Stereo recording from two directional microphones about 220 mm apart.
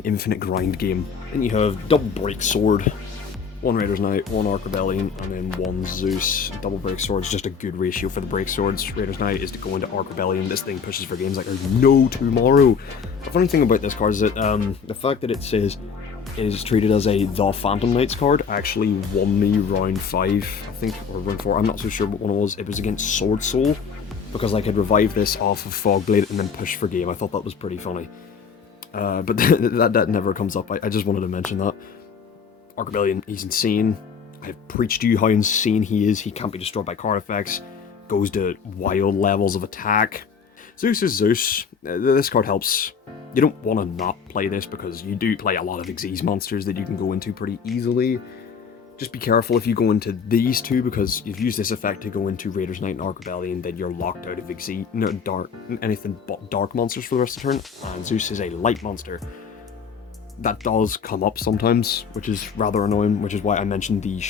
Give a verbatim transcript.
infinite grind game. Then you have Double Break Sword, one Raiders Knight, one Ark Rebellion, and then one Zeus. Double Break Sword is just a good ratio for the Break Swords. Raiders Knight is to go into Ark Rebellion. This thing pushes for games like there's no tomorrow. The funny thing about this card is that um, the fact that it says it is treated as a The Phantom Knights card actually won me round five, I think, or round four. I'm not so sure what one it was. It was against Sword Soul, because I could revive this off of Fogblade and then push for game. I thought that was pretty funny. Uh, but that, that never comes up. I, I just wanted to mention that. Ark Rebellion, he's insane. I've preached to you how insane he is. He can't be destroyed by card effects. Goes to wild levels of attack. Zeus is Zeus. Uh, this card helps. You don't want to not play this because you do play a lot of Xyz monsters that you can go into pretty easily. Just be careful if you go into these two, because you've used this effect to go into Raiders Knight and Ark Rebellion, then you're locked out of Xyz, no, dark, anything but dark monsters for the rest of the turn, and Zeus is a light monster. That does come up sometimes, which is rather annoying, which is why I mentioned the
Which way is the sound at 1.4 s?
35° left (ahead or behind).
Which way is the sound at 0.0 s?
45° left (ahead or behind).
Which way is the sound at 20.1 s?
45° left (ahead or behind).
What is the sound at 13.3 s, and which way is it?
Speech, 45° left (ahead or behind).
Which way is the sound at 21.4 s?
40° left (ahead or behind).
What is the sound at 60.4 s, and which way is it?
Speech, 35° left (ahead or behind).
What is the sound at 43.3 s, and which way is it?
Speech, 40° left (ahead or behind).